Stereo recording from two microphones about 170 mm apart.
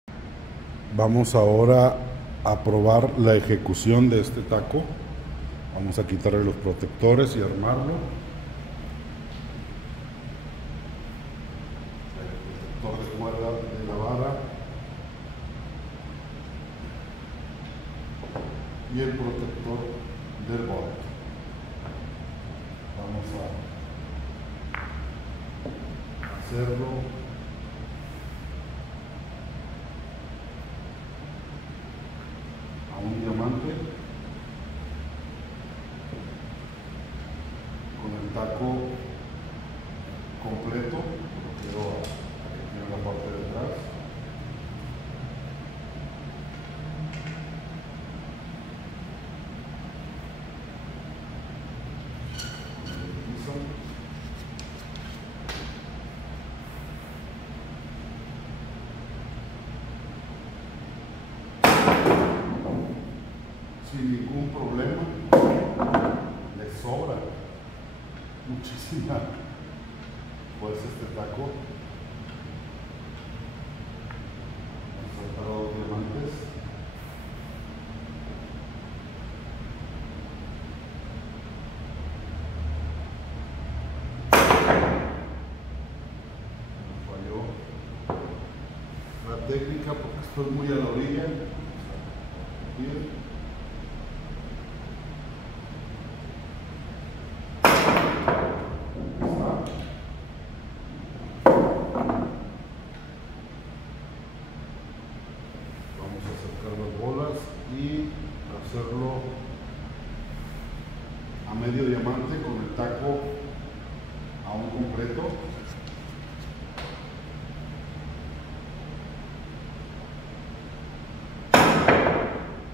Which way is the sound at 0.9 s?
10° right (ahead or behind).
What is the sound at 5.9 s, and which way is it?
Speech, 55° right (ahead or behind).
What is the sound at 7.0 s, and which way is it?
Speech, 75° right (ahead or behind).